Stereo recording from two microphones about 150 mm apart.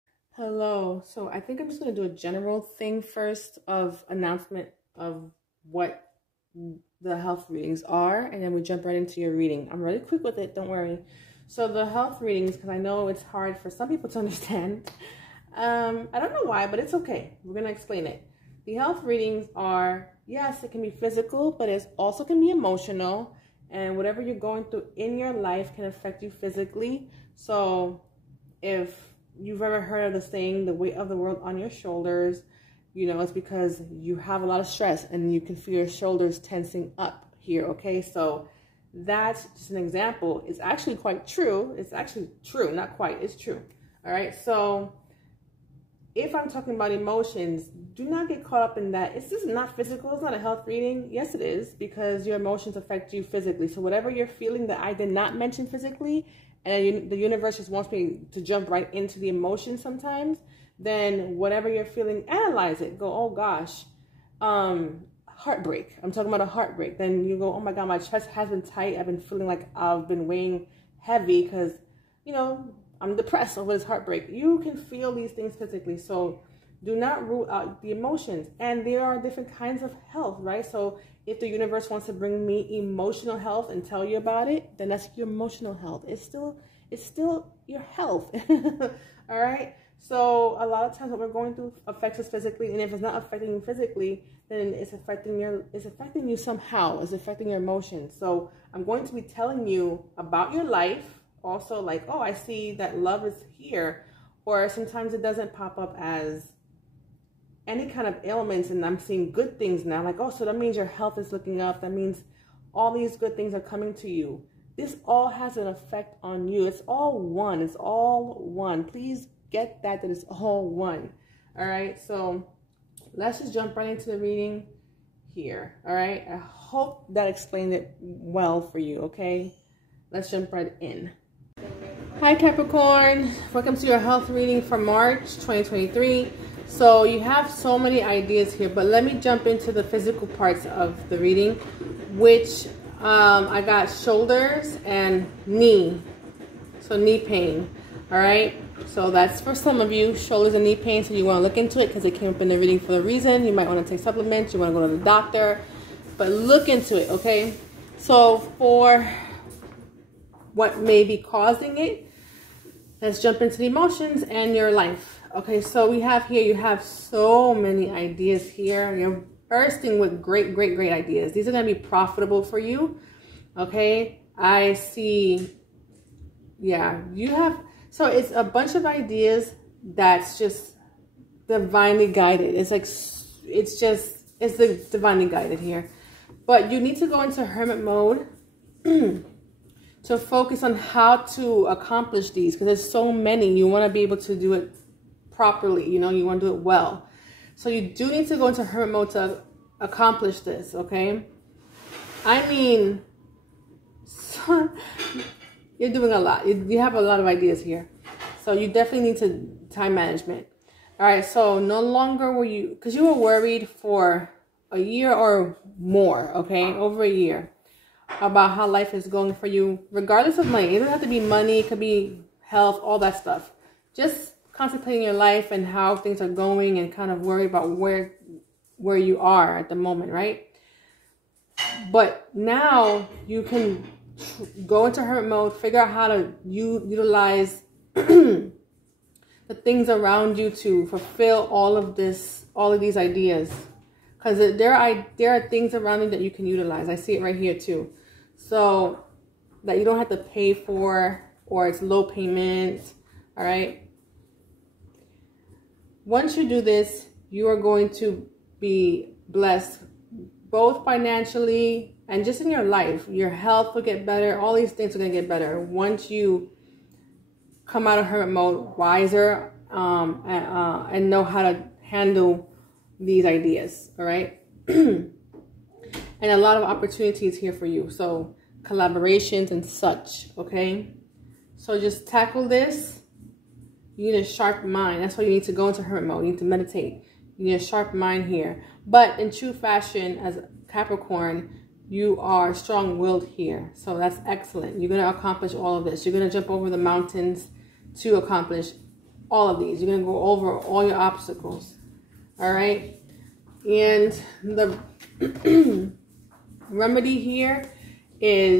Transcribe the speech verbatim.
Hello. So I think I'm just going to do a general thing first of announcement of what the health readings are, and then we jump right into your reading. I'm really quick with it, don't worry. So the health readings, because I know it's hard for some people to understand. Um, I don't know why, but it's okay. We're going to explain it. The health readings are, yes, it can be physical, but it also can be emotional. And whatever you're going through in your life can affect you physically. So if you've ever heard of the saying, the weight of the world on your shoulders, you know, it's because you have a lot of stress and you can feel your shoulders tensing up here, okay? So that's just an example. It's actually quite true. It's actually true, not quite, it's true. All right, so if I'm talking about emotions, do not get caught up in that. It's just not physical. It's not a health reading. Yes, it is, because your emotions affect you physically. So whatever you're feeling that I did not mention physically, and the universe just wants me to jump right into the emotion sometimes, then whatever you're feeling, analyze it. Go, oh gosh, um, heartbreak. I'm talking about a heartbreak. Then you go, oh my God, my chest has been tight. I've been feeling like I've been weighing heavy because, you know, I'm depressed over this heartbreak. You can feel these things physically. So do not rule out the emotions. And there are different kinds of health, right? So if the universe wants to bring me emotional health and tell you about it, then that's your emotional health. It's still, it's still your health. All right. So a lot of times what we're going through affects us physically. And if it's not affecting you physically, then it's affecting your, it's affecting you somehow. It's affecting your emotions. So I'm going to be telling you about your life. Also, like, oh, I see that love is here. Or sometimes it doesn't pop up as any kind of ailments, and I'm seeing good things now. Like, oh, so that means your health is looking up. That means all these good things are coming to you. This all has an effect on you. It's all one. It's all one. Please get that, that it's all one. All right, so let's just jump right into the reading here. All right, I hope that explained it well for you, okay? Let's jump right in. Hi Capricorn, welcome to your health reading for March twenty twenty-three. So you have so many ideas here, but let me jump into the physical parts of the reading, which um, I got shoulders and knee, so knee pain. All right, so that's for some of you, shoulders and knee pain. So you want to look into it because it came up in the reading for a reason. You might want to take supplements, you want to go to the doctor, but look into it, okay? So for what may be causing it. Let's jump into the emotions and your life. Okay, so we have here, you have so many ideas here. You're bursting with great, great, great ideas. These are going to be profitable for you. Okay, I see, yeah, you have, so it's a bunch of ideas that's just divinely guided. It's like, it's just, it's the divinely guided here. But you need to go into hermit mode to focus on how to accomplish these, because there's so many. You want to be able to do it properly, you know, you want to do it well. So you do need to go into hermit mode to accomplish this, okay? I mean, so, you're doing a lot. You, you have a lot of ideas here. So you definitely need to time management. All right, so no longer were you, because you were worried for a year or more, okay, over a year, about how life is going for you, regardless of money. It doesn't have to be money, it could be health, all that stuff. Just contemplating your life and how things are going and kind of worry about where where you are at the moment, right? But now you can go into hermit mode, figure out how to u utilize the things around you to fulfill all of this, all of these ideas. Because there are, there are things around you that you can utilize. I see it right here too. So that you don't have to pay for, or it's low payment, all right? Once you do this, you are going to be blessed both financially and just in your life. Your health will get better. All these things are going to get better once you come out of hermit mode wiser um, and, uh, and know how to handle these ideas, all right? And a lot of opportunities here for you. So collaborations and such, okay? So just tackle this. You need a sharp mind. That's why you need to go into hermit mode. You need to meditate. You need a sharp mind here. But in true fashion, as Capricorn, you are strong-willed here. So that's excellent. You're going to accomplish all of this. You're going to jump over the mountains to accomplish all of these. You're going to go over all your obstacles. All right? And the remedy here is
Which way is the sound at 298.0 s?
30° left (ahead or behind).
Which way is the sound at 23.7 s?
40° left (ahead or behind).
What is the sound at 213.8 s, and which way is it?
A woman's voice, 30° left (ahead or behind).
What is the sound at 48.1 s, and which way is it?
Speech, 35° left (ahead or behind).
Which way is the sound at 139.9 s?
25° left (ahead or behind).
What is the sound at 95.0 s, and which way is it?
Speech, 35° left (ahead or behind).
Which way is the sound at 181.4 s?
35° left (ahead or behind).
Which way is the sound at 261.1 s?
25° left (ahead or behind).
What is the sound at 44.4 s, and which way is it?
Speech, 35° left (ahead or behind).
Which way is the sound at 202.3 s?
30° left (ahead or behind).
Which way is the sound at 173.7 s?
30° left (ahead or behind).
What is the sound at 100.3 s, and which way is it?
A woman's voice, 35° left (ahead or behind).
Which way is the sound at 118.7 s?
45° left (ahead or behind).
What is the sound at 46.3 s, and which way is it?
Speech, 35° left (ahead or behind).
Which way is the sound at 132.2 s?
40° left (ahead or behind).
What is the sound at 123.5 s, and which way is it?
A woman's voice, 30° left (ahead or behind).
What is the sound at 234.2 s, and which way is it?
A woman's voice, 30° left (ahead or behind).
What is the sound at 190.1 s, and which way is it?
A woman's voice, 30° left (ahead or behind).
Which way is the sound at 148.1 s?
30° left (ahead or behind).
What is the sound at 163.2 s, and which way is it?
A woman's voice, 30° left (ahead or behind).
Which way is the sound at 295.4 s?
35° left (ahead or behind).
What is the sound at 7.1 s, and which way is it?
Speech, 40° left (ahead or behind).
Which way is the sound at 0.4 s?
45° left (ahead or behind).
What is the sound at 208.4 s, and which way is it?
A woman's voice, 30° left (ahead or behind).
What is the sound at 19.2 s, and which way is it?
Speech, 40° left (ahead or behind).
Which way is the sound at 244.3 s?
30° left (ahead or behind).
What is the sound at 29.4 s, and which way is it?
A woman's voice, 40° left (ahead or behind).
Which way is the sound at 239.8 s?
25° left (ahead or behind).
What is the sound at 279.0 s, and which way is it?
Speech, 35° left (ahead or behind).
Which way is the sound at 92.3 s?
40° left (ahead or behind).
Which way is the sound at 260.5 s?
30° left (ahead or behind).